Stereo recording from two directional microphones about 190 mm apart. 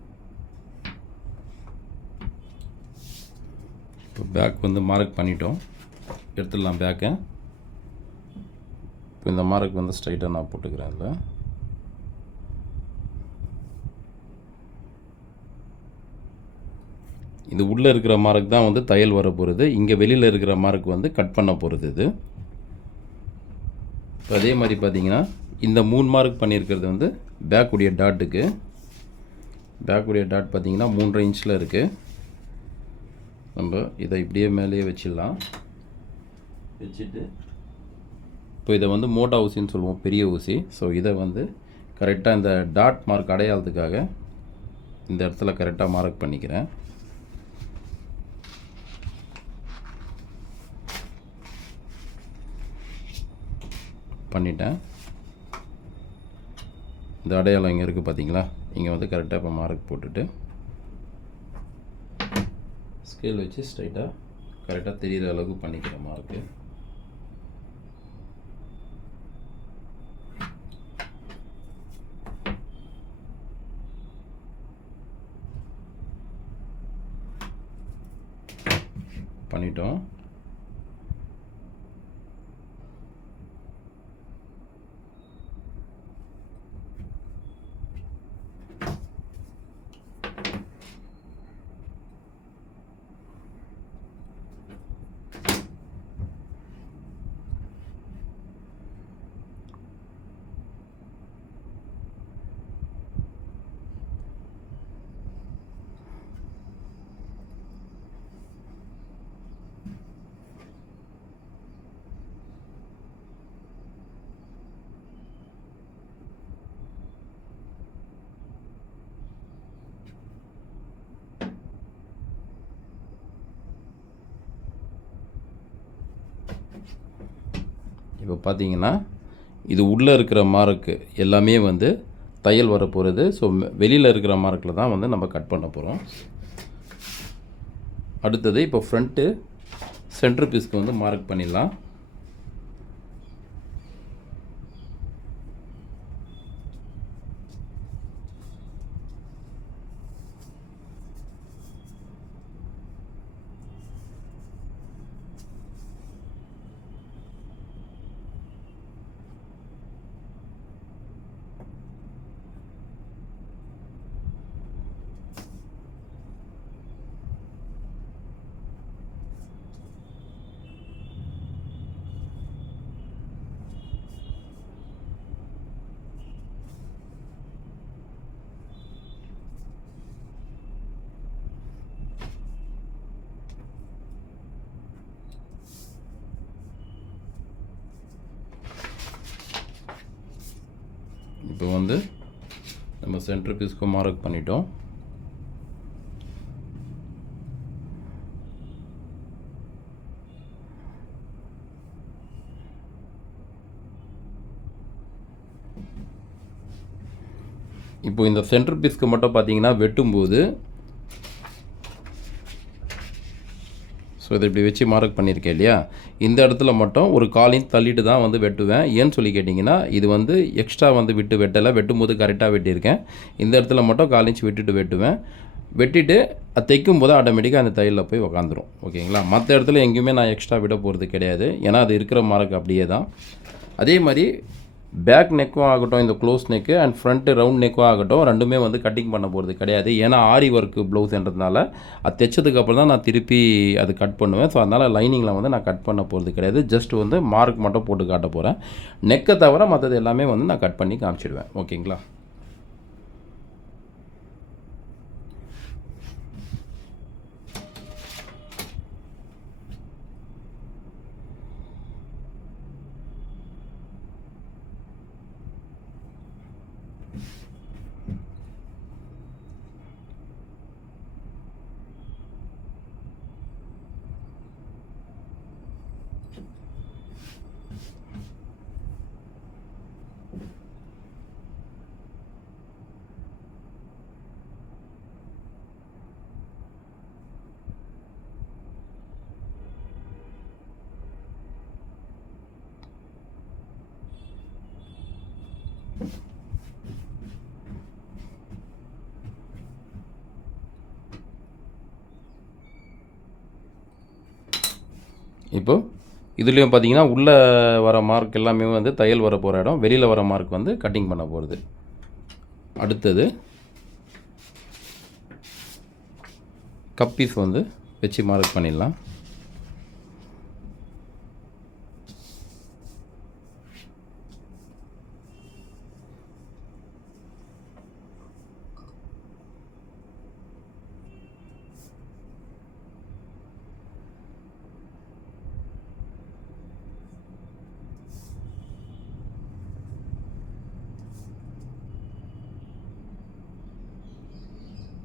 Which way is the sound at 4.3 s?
50° left (ahead or behind).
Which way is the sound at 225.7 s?
55° left (ahead or behind).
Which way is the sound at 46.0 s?
55° left (ahead or behind).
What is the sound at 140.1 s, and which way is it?
Speech, 5° left (ahead or behind).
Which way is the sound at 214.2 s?
55° left (ahead or behind).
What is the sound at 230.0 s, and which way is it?
Speech, 30° left (ahead or behind).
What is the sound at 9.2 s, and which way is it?
Speech, 20° right (ahead or behind).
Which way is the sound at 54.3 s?
50° left (ahead or behind).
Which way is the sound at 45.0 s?
65° left (ahead or behind).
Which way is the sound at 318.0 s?
55° left (ahead or behind).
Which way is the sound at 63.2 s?
60° left (ahead or behind).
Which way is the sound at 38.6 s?
35° left (ahead or behind).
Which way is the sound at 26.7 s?
60° left (ahead or behind).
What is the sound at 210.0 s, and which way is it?
Speech, 45° left (ahead or behind).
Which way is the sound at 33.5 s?
65° left (ahead or behind).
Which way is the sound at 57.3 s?
60° left (ahead or behind).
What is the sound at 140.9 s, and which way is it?
Speech, 60° left (ahead or behind).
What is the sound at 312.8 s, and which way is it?
Speech, 45° left (ahead or behind).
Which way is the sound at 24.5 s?
65° left (ahead or behind).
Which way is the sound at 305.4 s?
25° left (ahead or behind).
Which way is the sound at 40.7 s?
40° left (ahead or behind).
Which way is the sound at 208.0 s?
20° left (ahead or behind).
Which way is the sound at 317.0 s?
Centre (ahead or behind).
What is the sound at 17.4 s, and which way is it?
Speech, 60° left (ahead or behind).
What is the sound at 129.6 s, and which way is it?
Speech, 45° left (ahead or behind).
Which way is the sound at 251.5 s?
35° left (ahead or behind).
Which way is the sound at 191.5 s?
55° left (ahead or behind).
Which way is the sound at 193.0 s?
65° left (ahead or behind).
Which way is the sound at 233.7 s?
60° left (ahead or behind).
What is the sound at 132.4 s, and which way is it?
Speech, 25° left (ahead or behind).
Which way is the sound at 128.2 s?
15° left (ahead or behind).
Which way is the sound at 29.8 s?
65° left (ahead or behind).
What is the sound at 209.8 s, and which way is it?
Speech, 25° left (ahead or behind).